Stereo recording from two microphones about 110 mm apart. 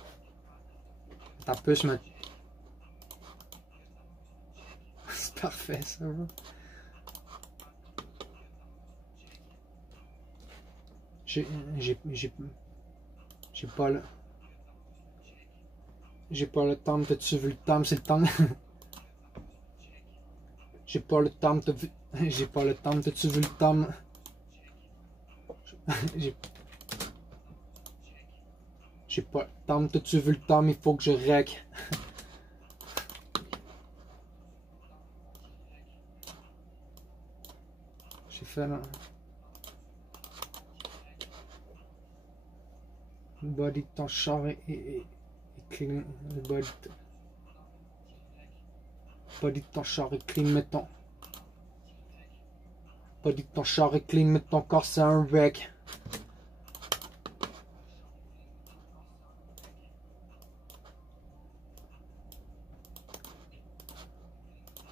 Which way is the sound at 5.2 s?
20° left (ahead or behind).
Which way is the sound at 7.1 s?
50° right (ahead or behind).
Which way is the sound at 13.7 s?
20° left (ahead or behind).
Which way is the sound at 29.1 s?
15° left (ahead or behind).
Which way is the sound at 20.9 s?
20° left (ahead or behind).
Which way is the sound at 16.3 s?
15° left (ahead or behind).